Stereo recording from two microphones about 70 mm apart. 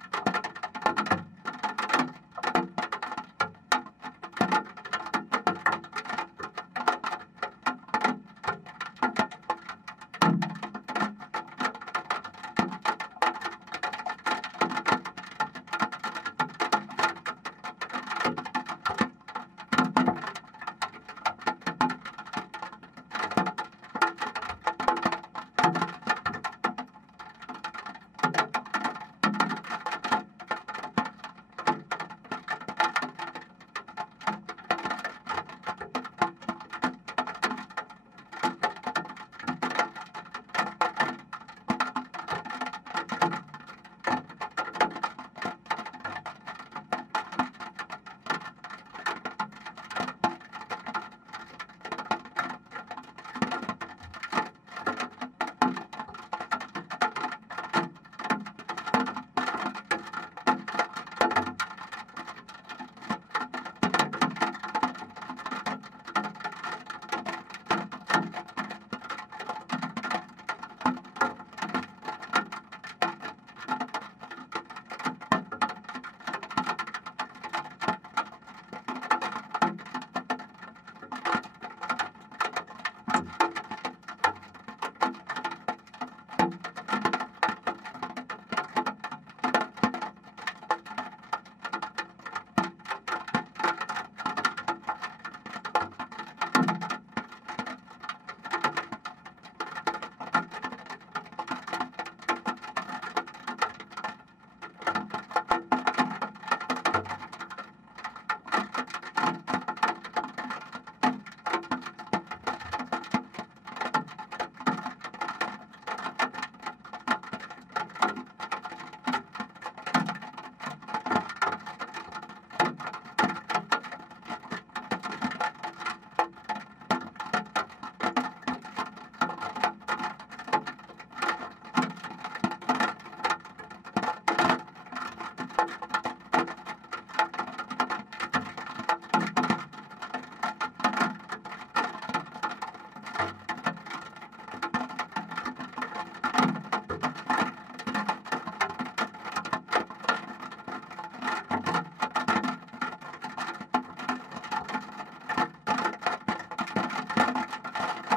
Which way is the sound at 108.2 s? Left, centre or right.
Centre.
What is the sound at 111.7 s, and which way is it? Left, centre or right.
Music, right.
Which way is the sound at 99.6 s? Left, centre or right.
Right.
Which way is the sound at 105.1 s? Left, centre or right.
Right.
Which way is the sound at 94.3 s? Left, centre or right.
Centre.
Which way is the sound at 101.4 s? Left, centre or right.
Right.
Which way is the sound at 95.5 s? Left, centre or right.
Right.